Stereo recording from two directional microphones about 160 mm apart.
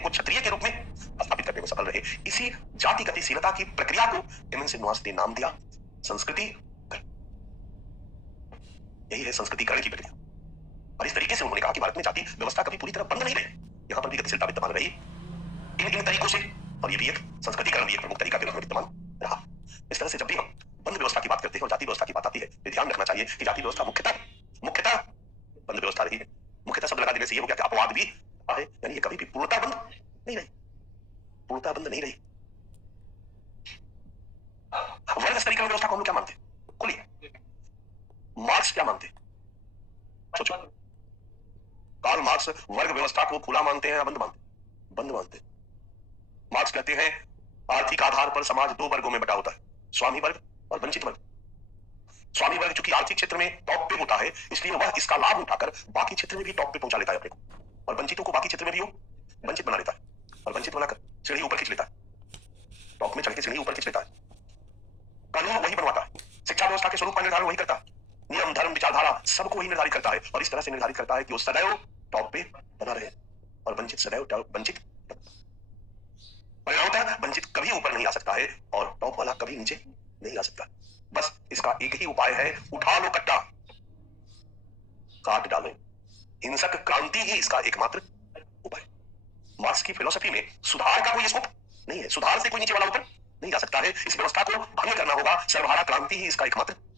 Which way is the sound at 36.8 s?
5° right (ahead or behind).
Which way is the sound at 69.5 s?
5° right (ahead or behind).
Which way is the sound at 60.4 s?
Centre (ahead or behind).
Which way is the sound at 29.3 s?
Centre (ahead or behind).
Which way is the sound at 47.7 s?
5° right (ahead or behind).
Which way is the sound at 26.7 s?
Centre (ahead or behind).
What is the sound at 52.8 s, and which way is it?
Speech, 5° right (ahead or behind).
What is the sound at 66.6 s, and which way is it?
Speech, 5° right (ahead or behind).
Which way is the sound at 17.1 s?
Centre (ahead or behind).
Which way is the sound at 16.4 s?
65° left (ahead or behind).